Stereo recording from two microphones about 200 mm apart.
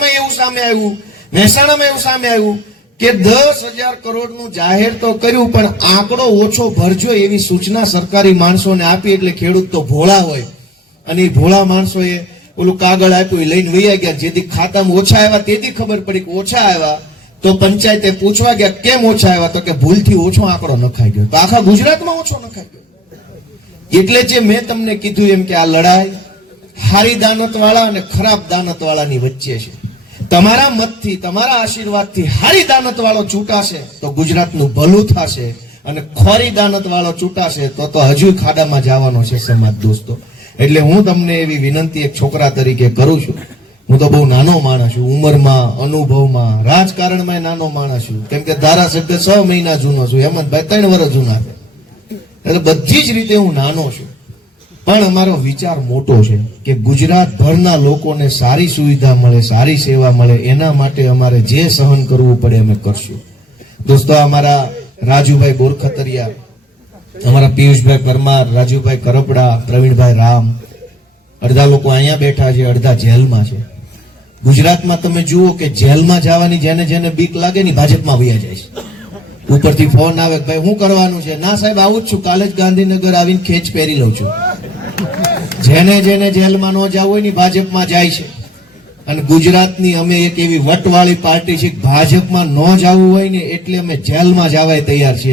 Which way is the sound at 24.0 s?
50° left (ahead or behind).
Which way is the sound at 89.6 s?
50° left (ahead or behind).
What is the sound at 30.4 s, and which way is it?
A man's voice, 50° left (ahead or behind).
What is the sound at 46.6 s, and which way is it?
A man's voice, 50° left (ahead or behind).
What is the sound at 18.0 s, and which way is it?
A man's voice, 50° left (ahead or behind).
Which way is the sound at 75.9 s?
50° left (ahead or behind).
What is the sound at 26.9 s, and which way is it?
A man's voice, 50° left (ahead or behind).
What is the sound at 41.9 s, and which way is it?
A man's voice, 50° left (ahead or behind).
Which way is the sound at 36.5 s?
50° left (ahead or behind).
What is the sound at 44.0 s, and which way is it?
A man's voice, 50° left (ahead or behind).